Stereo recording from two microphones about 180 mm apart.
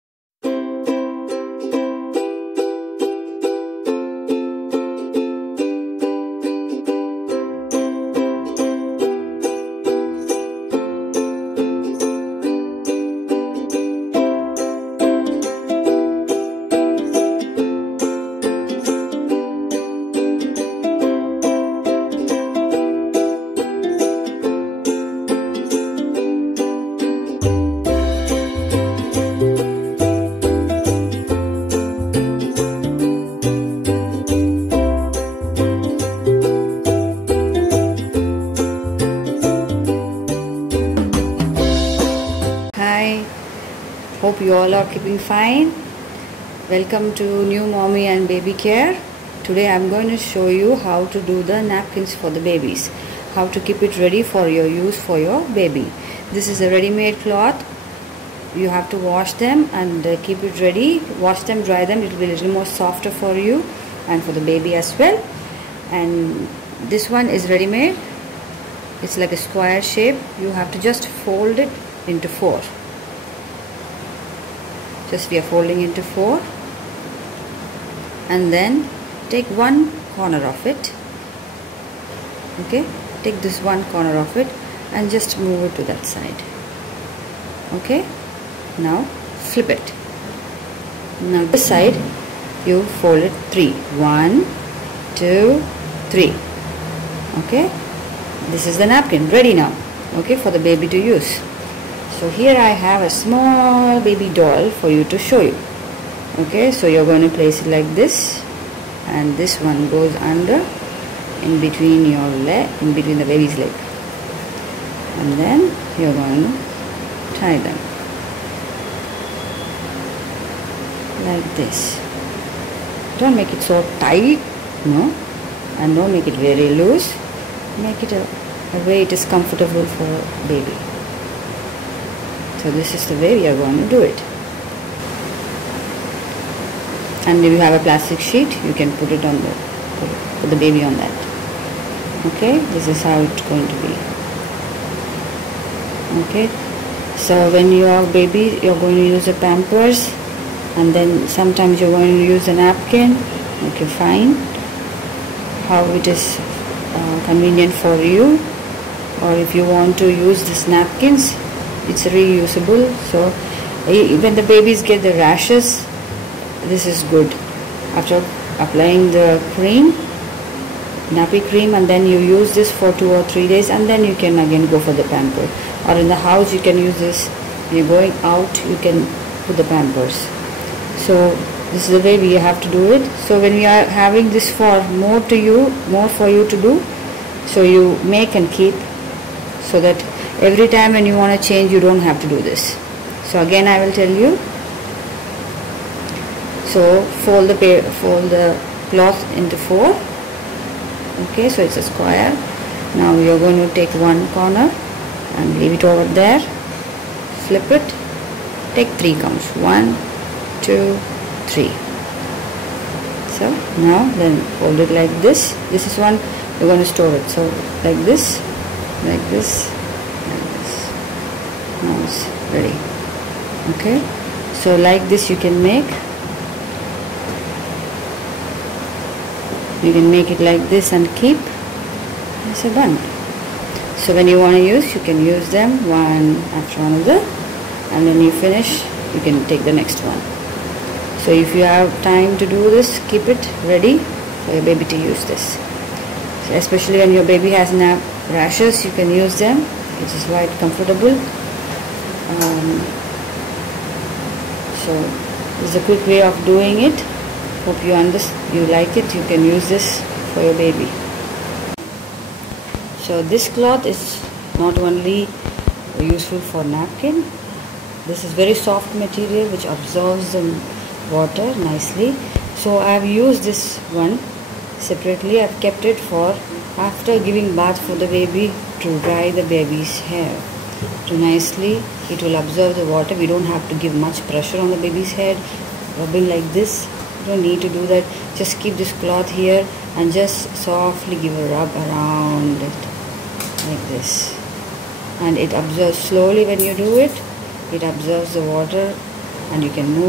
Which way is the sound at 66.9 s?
55° right (ahead or behind).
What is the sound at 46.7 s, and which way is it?
Speech, 50° right (ahead or behind).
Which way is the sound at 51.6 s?
50° right (ahead or behind).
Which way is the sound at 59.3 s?
50° right (ahead or behind).